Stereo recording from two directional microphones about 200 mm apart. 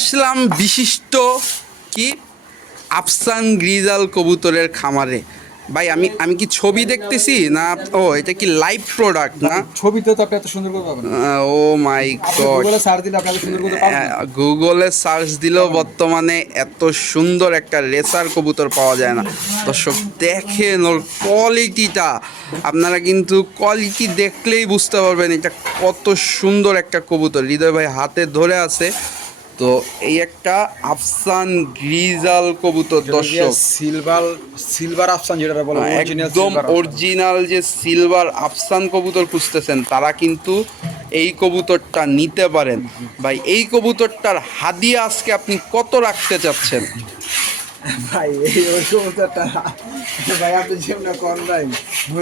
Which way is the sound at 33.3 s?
25° left (ahead or behind).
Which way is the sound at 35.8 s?
5° right (ahead or behind).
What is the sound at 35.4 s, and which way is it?
Speech, 15° left (ahead or behind).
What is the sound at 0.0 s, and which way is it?
Speech, 5° right (ahead or behind).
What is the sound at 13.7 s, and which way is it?
Speech, 50° left (ahead or behind).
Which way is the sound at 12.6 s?
40° left (ahead or behind).